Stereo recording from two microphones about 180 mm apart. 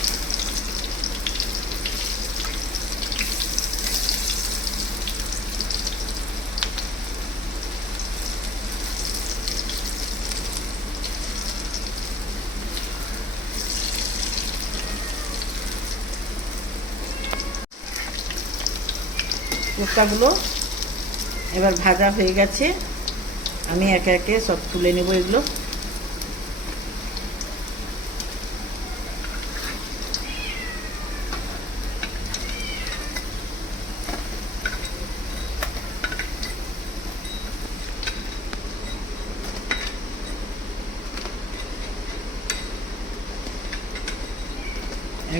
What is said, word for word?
কোফতাগুলো এবার ভাজা হয়ে গেছে, আমি একে একে সব তুলে নেব এগুলো।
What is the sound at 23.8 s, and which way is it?
Speech, 45° right (ahead or behind).